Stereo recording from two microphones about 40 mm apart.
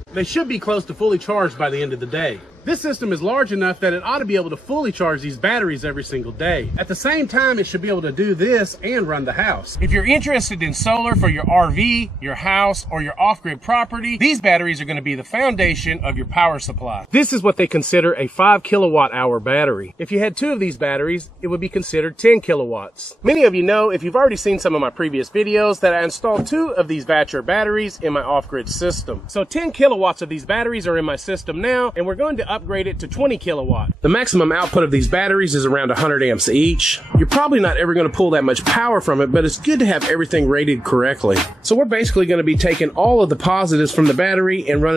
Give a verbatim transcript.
They should be close to fully charged by the end of the day. This system is large enough that it ought to be able to fully charge these batteries every single day. At the same time, it should be able to do this and run the house. If you're interested in solar for your R V, your house, or your off-grid property, these batteries are going to be the foundation of your power supply. This is what they consider a five kilowatt hour battery. If you had two of these batteries, it would be considered ten kilowatts. Many of you know, if you've already seen some of my previous videos, that I installed two of these Vachure batteries in my off-grid system. So ten kilowatts of these batteries are in my system now, and we're going to upgrade it to twenty kilowatt. The maximum output of these batteries is around one hundred amps each. You're probably not ever going to pull that much power from it, but it's good to have everything rated correctly. So we're basically going to be taking all of the positives from the battery and running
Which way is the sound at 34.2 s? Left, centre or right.
Centre.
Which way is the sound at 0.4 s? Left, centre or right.
Centre.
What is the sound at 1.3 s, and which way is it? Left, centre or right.
A man's voice, centre.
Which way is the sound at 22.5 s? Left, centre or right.
Left.